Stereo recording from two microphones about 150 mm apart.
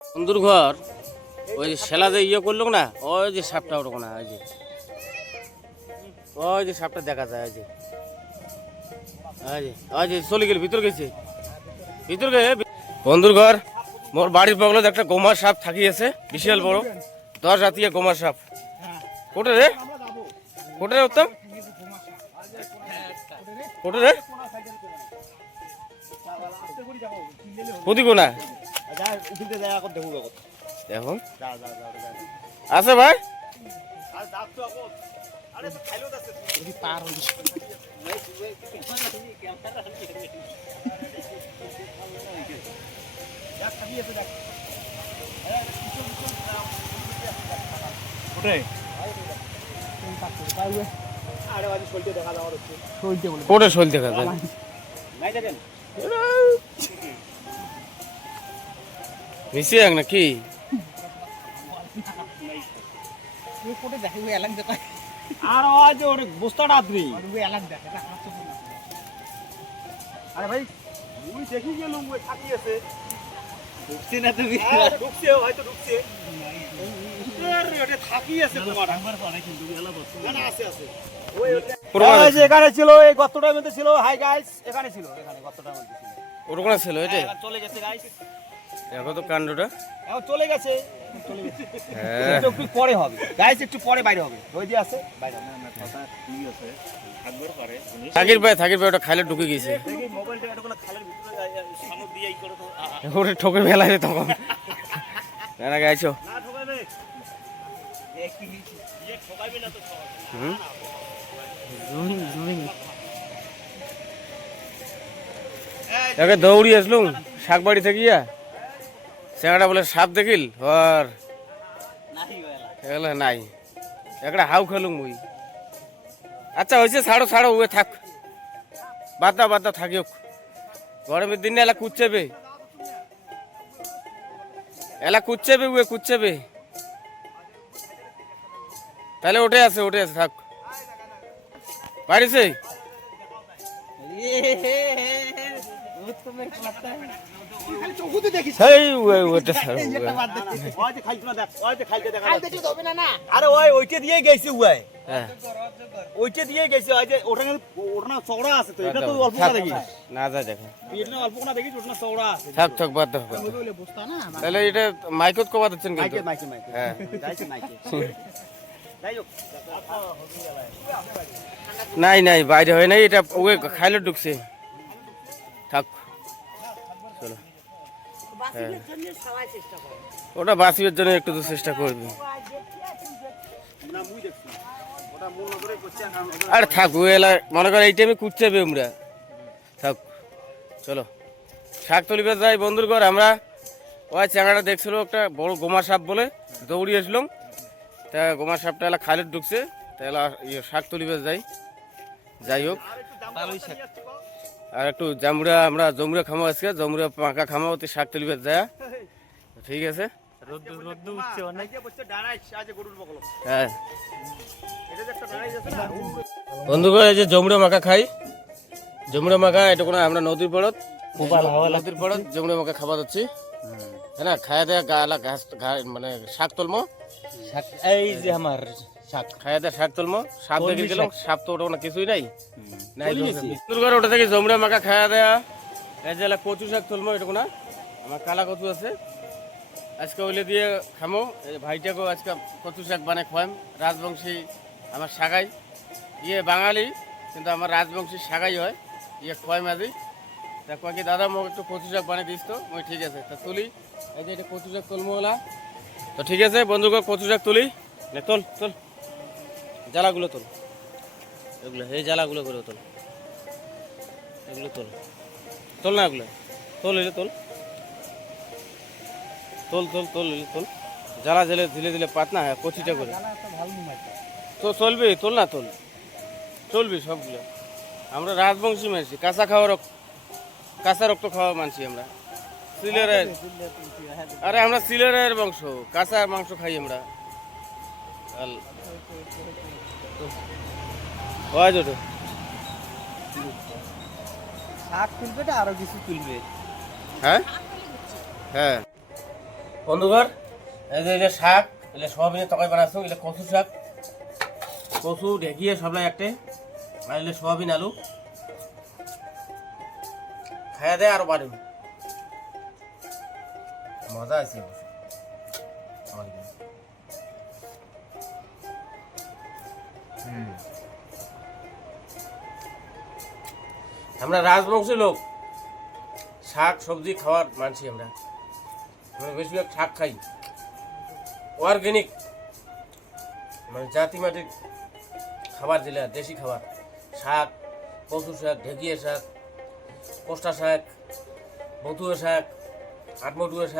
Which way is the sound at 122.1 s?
35° left (ahead or behind).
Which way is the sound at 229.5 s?
10° right (ahead or behind).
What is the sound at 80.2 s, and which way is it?
Speech, 90° right.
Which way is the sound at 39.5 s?
50° left (ahead or behind).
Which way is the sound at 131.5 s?
Centre (ahead or behind).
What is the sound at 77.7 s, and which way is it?
Speech, 90° right.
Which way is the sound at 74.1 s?
90° right.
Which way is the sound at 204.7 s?
10° right (ahead or behind).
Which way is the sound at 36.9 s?
15° right (ahead or behind).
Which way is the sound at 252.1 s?
5° left (ahead or behind).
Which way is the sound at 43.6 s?
40° left (ahead or behind).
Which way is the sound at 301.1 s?
5° right (ahead or behind).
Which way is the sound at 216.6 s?
Centre (ahead or behind).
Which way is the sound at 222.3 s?
25° right (ahead or behind).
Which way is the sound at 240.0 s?
10° left (ahead or behind).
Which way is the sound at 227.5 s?
30° left (ahead or behind).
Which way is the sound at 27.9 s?
10° right (ahead or behind).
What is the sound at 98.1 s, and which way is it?
A man's voice, 10° right (ahead or behind).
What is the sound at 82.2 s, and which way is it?
A man's voice, 25° right (ahead or behind).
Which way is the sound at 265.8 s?
Centre (ahead or behind).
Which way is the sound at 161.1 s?
40° left (ahead or behind).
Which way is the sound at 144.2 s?
40° left (ahead or behind).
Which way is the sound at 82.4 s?
15° right (ahead or behind).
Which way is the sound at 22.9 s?
20° left (ahead or behind).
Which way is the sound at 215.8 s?
25° left (ahead or behind).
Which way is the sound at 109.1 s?
55° right (ahead or behind).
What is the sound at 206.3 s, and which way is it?
A man's voice, 10° right (ahead or behind).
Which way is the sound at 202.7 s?
15° left (ahead or behind).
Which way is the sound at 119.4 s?
5° right (ahead or behind).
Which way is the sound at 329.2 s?
10° right (ahead or behind).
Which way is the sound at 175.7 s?
5° right (ahead or behind).